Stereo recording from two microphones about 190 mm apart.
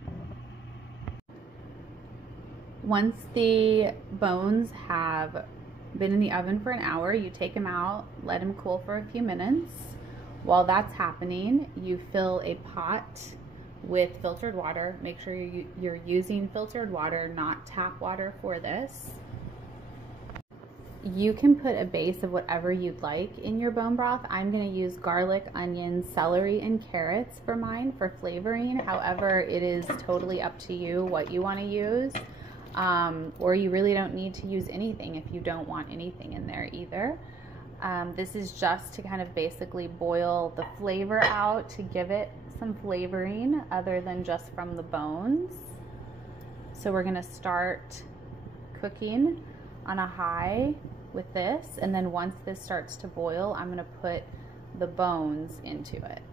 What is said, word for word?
Once the bones have been in the oven for an hour, you take them out, let them cool for a few minutes. While that's happening, you fill a pot with filtered water. Make sure you're using filtered water, not tap water for this. You can put a base of whatever you'd like in your bone broth. I'm going to use garlic, onions, celery, and carrots for mine for flavoring. However, it is totally up to you what you want to use. Um, or you really don't need to use anything if you don't want anything in there either. Um, this is just to kind of basically boil the flavor out to give it some flavoring other than just from the bones. So we're going to start cooking on a high with this, and then once this starts to boil, I'm going to put the bones into it.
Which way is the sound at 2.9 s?
25° right (ahead or behind).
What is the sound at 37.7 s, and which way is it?
A woman's voice, 15° right (ahead or behind).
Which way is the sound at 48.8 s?
15° right (ahead or behind).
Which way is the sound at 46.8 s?
10° right (ahead or behind).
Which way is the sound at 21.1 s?
15° right (ahead or behind).